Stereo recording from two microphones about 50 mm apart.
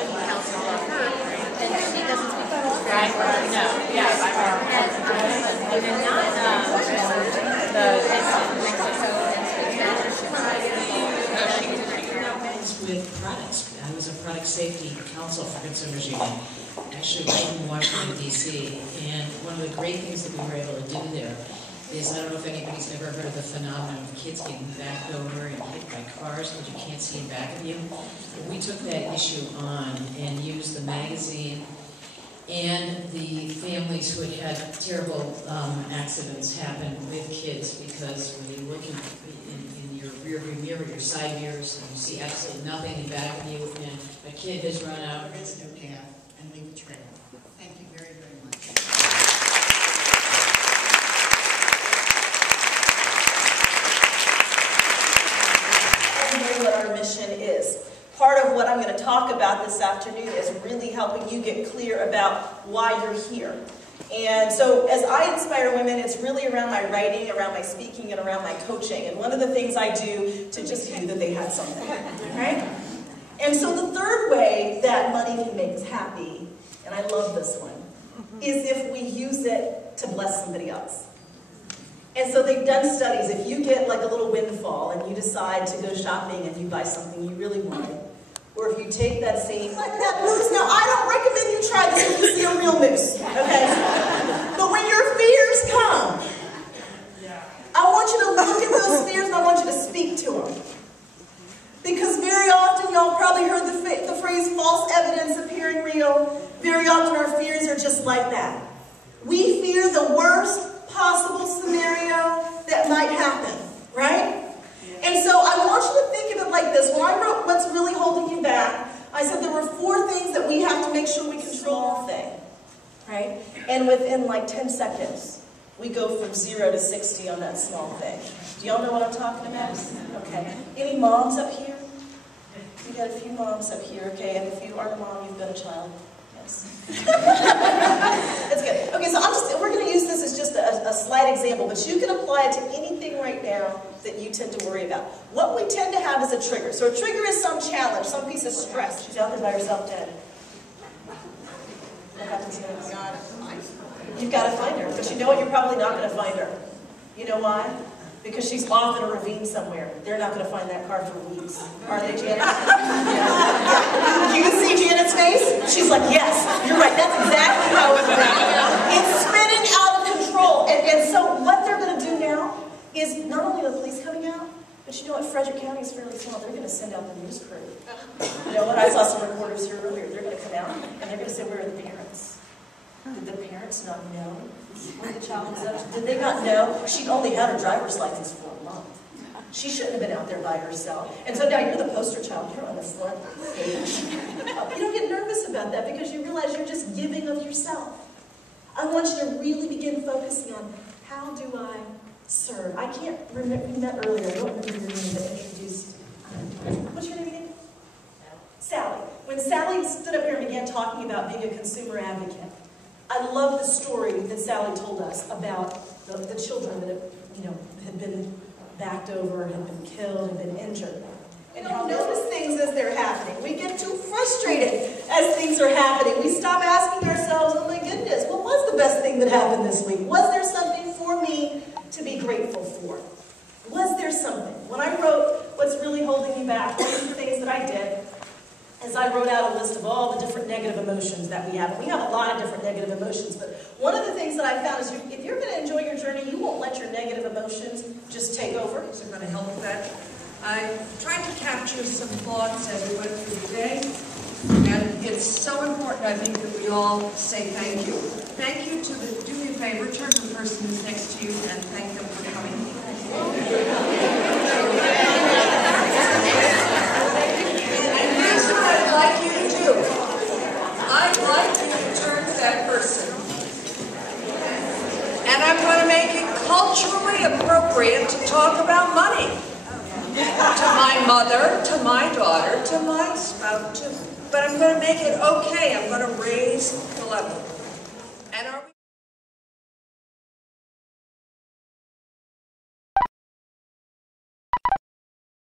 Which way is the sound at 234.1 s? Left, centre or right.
Left.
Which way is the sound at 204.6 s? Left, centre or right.
Centre.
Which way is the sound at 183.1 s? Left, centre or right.
Centre.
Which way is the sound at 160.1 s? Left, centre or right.
Centre.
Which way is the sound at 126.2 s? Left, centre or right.
Centre.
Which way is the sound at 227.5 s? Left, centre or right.
Centre.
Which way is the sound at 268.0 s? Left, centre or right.
Centre.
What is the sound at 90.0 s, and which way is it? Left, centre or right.
Speech, centre.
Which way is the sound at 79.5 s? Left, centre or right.
Centre.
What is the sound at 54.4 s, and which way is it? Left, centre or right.
Applause, right.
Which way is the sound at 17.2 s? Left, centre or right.
Left.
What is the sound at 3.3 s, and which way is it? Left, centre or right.
A woman's voice, left.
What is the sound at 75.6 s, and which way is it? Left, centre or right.
A woman's voice, centre.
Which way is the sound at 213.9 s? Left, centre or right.
Centre.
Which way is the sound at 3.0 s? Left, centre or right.
Centre.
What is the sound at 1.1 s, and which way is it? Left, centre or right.
Chatter, centre.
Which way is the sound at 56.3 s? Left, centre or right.
Centre.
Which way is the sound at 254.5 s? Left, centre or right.
Centre.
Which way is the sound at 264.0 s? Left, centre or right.
Centre.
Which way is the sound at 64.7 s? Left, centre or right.
Centre.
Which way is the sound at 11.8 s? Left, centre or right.
Left.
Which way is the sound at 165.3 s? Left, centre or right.
Left.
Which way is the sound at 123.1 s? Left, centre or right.
Centre.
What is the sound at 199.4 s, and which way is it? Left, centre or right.
A woman's voice, left.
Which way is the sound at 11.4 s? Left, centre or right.
Centre.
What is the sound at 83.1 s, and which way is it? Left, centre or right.
A woman's voice, left.